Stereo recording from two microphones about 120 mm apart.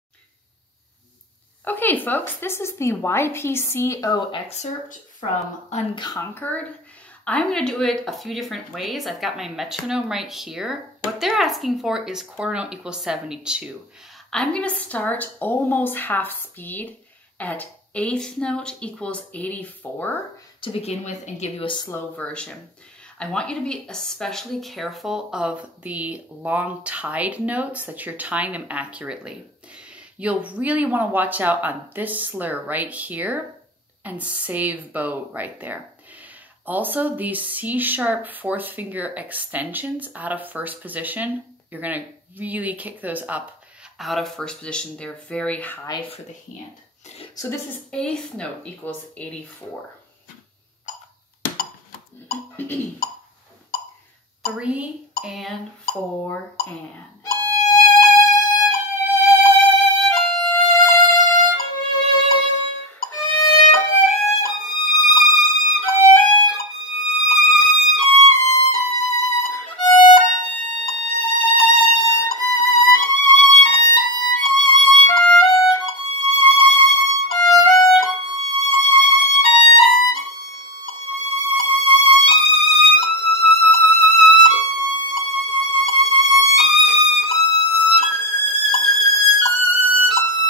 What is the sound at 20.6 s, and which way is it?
A woman's voice, 60° left (ahead or behind).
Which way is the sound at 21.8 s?
15° left (ahead or behind).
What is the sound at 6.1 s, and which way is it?
A woman's voice, 15° left (ahead or behind).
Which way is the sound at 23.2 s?
5° left (ahead or behind).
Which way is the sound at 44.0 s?
Centre (ahead or behind).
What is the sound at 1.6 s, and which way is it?
A woman's voice, 15° left (ahead or behind).